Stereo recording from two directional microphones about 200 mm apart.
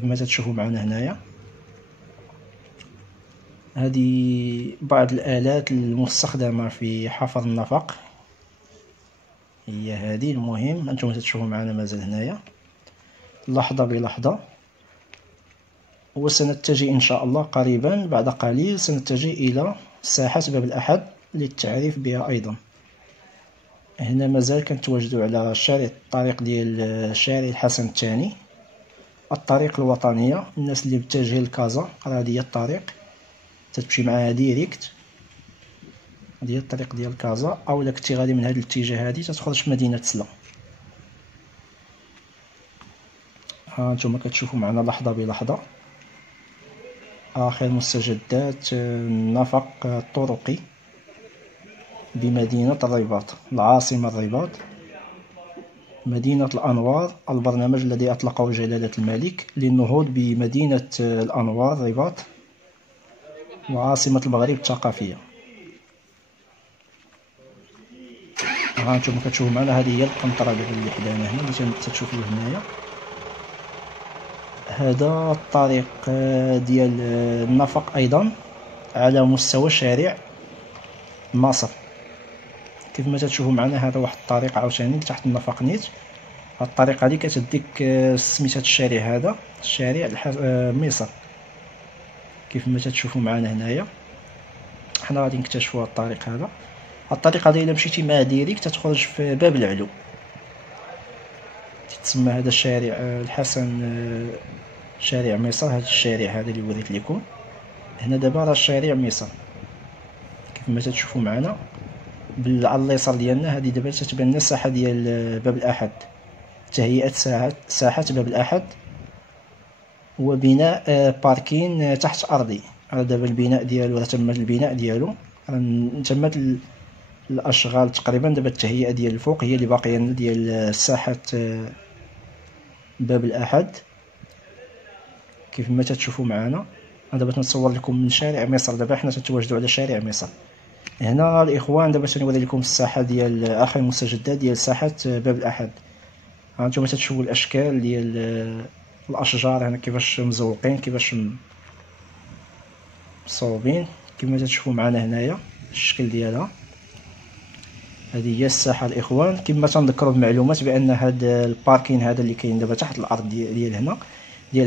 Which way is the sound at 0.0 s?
15° left (ahead or behind).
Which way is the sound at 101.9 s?
10° left (ahead or behind).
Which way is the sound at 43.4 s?
15° left (ahead or behind).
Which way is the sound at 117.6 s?
15° left (ahead or behind).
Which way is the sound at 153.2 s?
10° left (ahead or behind).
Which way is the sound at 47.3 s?
20° left (ahead or behind).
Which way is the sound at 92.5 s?
10° left (ahead or behind).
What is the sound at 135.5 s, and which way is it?
Speech, 15° left (ahead or behind).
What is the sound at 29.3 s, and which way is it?
Speech, 20° left (ahead or behind).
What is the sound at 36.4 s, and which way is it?
Speech, 15° left (ahead or behind).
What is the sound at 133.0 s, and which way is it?
Speech, 15° left (ahead or behind).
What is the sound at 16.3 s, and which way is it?
Speech, 20° left (ahead or behind).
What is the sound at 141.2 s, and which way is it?
Speech, 15° left (ahead or behind).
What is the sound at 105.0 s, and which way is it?
A man's voice, 10° left (ahead or behind).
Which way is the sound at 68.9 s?
15° left (ahead or behind).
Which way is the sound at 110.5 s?
10° left (ahead or behind).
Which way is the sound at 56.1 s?
15° left (ahead or behind).